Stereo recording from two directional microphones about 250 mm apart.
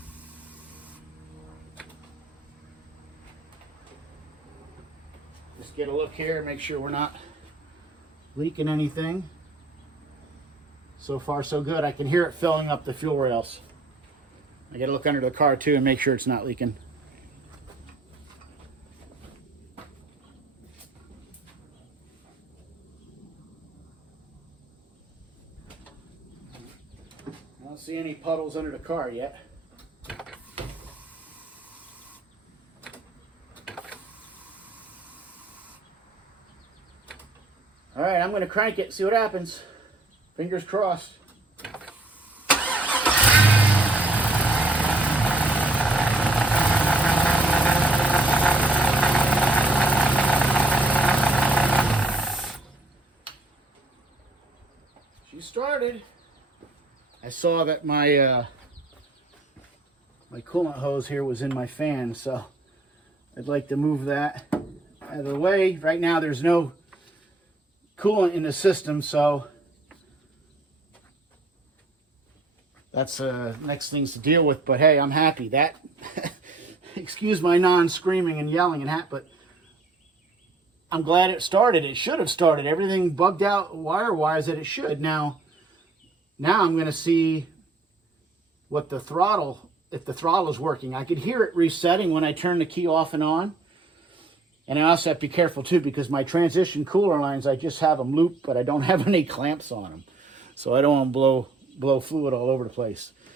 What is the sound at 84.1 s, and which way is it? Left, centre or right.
Speech, centre.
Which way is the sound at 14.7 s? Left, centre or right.
Right.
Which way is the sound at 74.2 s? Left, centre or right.
Right.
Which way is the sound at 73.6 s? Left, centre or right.
Centre.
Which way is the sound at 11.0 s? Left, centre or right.
Centre.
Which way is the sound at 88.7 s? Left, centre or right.
Centre.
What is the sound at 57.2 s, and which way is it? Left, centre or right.
Speech, right.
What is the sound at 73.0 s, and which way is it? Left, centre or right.
Speech, centre.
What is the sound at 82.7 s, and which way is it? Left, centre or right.
Speech, centre.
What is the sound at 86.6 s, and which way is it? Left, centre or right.
Speech, centre.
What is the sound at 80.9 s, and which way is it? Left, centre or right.
Speech, centre.